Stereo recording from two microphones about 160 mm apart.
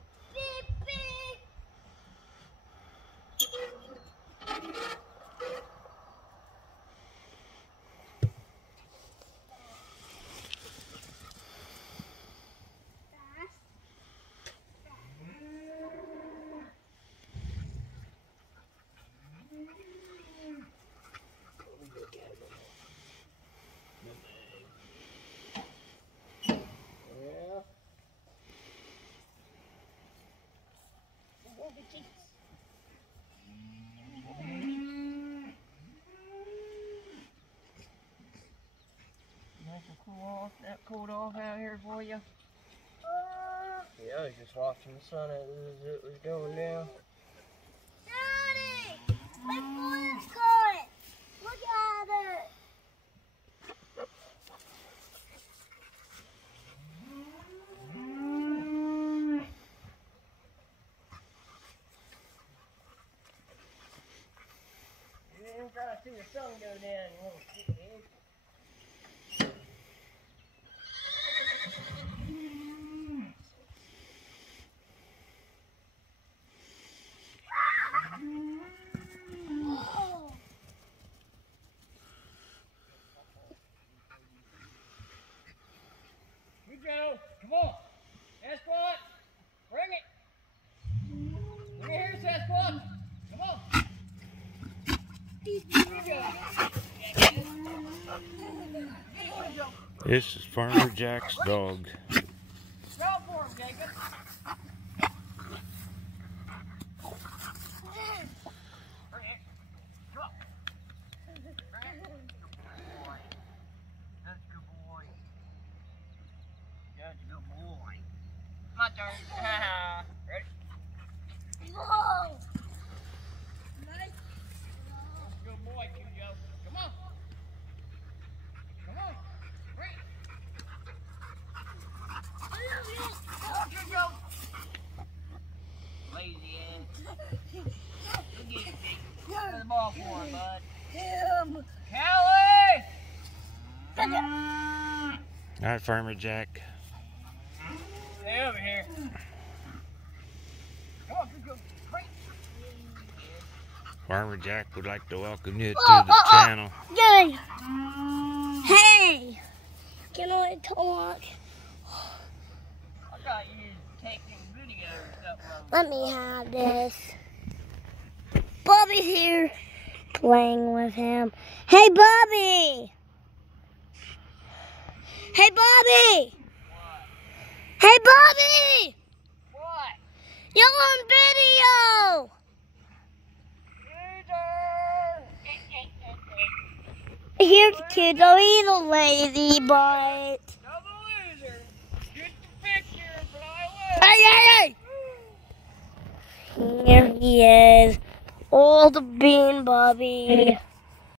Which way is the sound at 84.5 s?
10° left (ahead or behind).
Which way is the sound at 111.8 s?
25° left (ahead or behind).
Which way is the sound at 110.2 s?
35° left (ahead or behind).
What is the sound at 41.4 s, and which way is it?
Boat, centre (ahead or behind).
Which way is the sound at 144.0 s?
5° right (ahead or behind).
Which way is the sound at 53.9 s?
5° left (ahead or behind).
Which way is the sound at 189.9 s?
30° left (ahead or behind).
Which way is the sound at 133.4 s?
20° left (ahead or behind).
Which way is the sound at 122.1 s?
25° left (ahead or behind).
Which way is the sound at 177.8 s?
15° left (ahead or behind).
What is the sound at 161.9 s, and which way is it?
Gasp, 35° right (ahead or behind).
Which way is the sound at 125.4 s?
55° left (ahead or behind).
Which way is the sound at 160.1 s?
55° right (ahead or behind).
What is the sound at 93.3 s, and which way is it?
Pig, 55° left (ahead or behind).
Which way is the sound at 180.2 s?
25° left (ahead or behind).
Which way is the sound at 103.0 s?
45° left (ahead or behind).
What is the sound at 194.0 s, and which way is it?
A child's voice, 15° left (ahead or behind).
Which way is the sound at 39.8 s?
5° left (ahead or behind).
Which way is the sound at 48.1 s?
Centre (ahead or behind).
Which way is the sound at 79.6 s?
40° left (ahead or behind).